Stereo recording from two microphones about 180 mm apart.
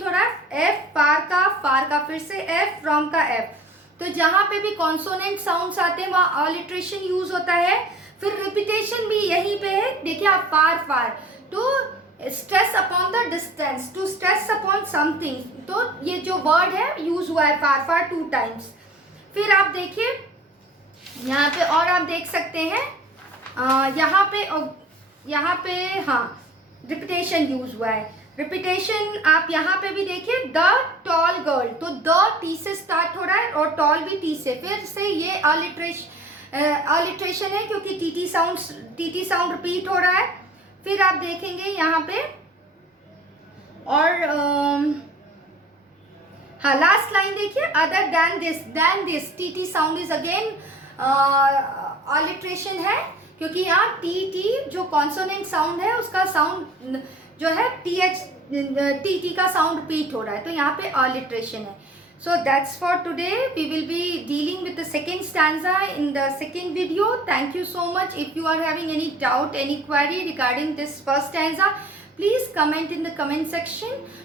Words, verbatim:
थोड़ा एफ, फार का फार का, फिर से एफ, फ्रॉम का एफ। तो जहाँ पे भी कॉन्सोनेंट साउंड्स आते हैं वहाँ ऑलिट्रेशन यूज होता है। फिर रिपीटेशन भी यहीं पे है, देखिए आप फार फार, to stress upon the distance, to stress upon something, तो ये जो वर्ड है यूज हुआ है फार फार टू टाइम्स। फिर आप देखिए यहाँ पे और आप देख सकते हैं यहाँ पे यहाँ पे हाँ रिपीटेशन यूज हुआ है। रिपीटेशन आप यहाँ पे भी देखिए, द टॉल गर्ल, तो द टी से स्टार्ट हो रहा है और टॉल भी टी से। फिर से ये अलिट्रेशन अलिट्रेशन है क्योंकि T T sound T T sound repeat हो रहा है। फिर आप देखेंगे यहाँ पे और हाँ लास्ट लाइन देखिए, other than this, then this, T T sound is again alliteration है क्योंकि यहाँ टी टी जो कॉन्सोनेंट साउंड है उसका साउंड जो है टी एच टी टी का साउंड रिपीट हो रहा है, तो यहाँ पे अलिट्रेशन है। So that's for today, we will be dealing with the second stanza in the second video. Thank you so much. If you are having any doubt, any query regarding this first stanza, please comment in the comment section.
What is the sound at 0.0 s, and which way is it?
A child's voice, 5° right (ahead or behind).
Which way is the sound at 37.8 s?
10° right (ahead or behind).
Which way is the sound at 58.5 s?
5° right (ahead or behind).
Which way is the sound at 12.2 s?
10° right (ahead or behind).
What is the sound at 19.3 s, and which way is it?
A woman's voice, 5° right (ahead or behind).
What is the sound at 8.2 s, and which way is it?
A woman's voice, 10° right (ahead or behind).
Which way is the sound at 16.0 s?
10° right (ahead or behind).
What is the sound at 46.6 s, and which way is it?
A woman's voice, 5° right (ahead or behind).